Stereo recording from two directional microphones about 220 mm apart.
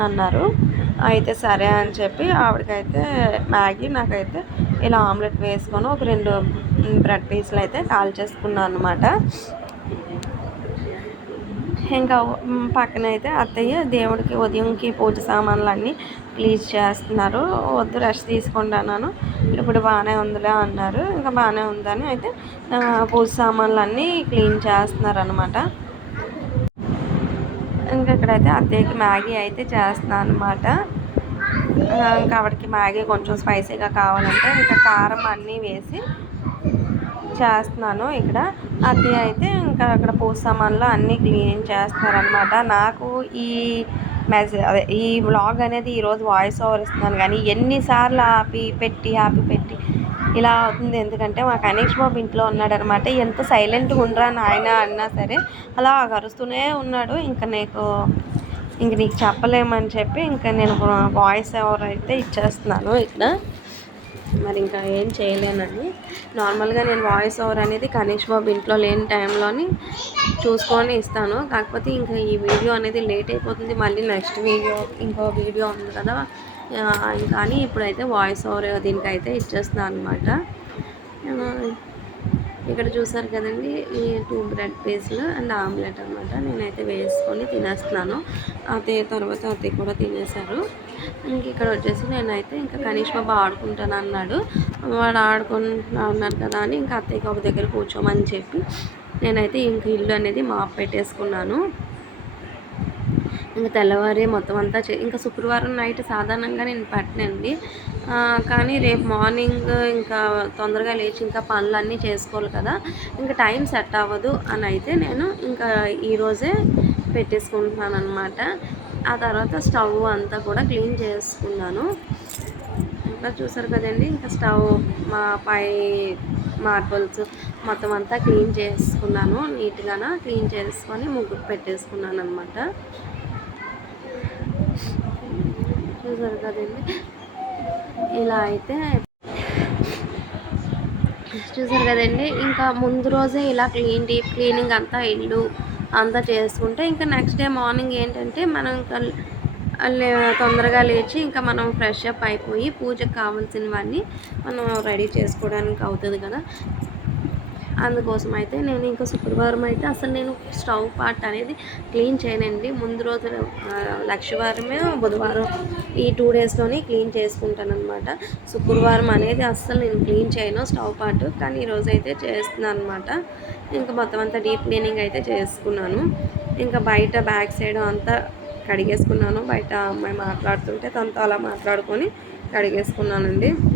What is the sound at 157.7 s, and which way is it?
Speech, 5° right (ahead or behind).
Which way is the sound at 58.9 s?
Centre (ahead or behind).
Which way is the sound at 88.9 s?
15° right (ahead or behind).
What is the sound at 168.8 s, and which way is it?
A woman's voice, 5° right (ahead or behind).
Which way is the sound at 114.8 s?
5° right (ahead or behind).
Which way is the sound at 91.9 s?
5° right (ahead or behind).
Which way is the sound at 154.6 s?
15° right (ahead or behind).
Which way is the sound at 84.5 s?
5° right (ahead or behind).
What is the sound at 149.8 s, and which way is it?
A woman's voice, 5° right (ahead or behind).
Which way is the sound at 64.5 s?
20° right (ahead or behind).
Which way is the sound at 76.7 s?
15° right (ahead or behind).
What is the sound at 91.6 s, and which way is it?
Speech, 5° right (ahead or behind).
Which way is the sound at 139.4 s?
Centre (ahead or behind).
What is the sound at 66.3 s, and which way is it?
A woman's voice, 10° right (ahead or behind).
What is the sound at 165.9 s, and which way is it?
A woman's voice, 5° right (ahead or behind).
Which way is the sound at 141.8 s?
5° right (ahead or behind).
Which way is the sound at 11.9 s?
5° right (ahead or behind).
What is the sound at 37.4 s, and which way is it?
A woman's voice, 10° right (ahead or behind).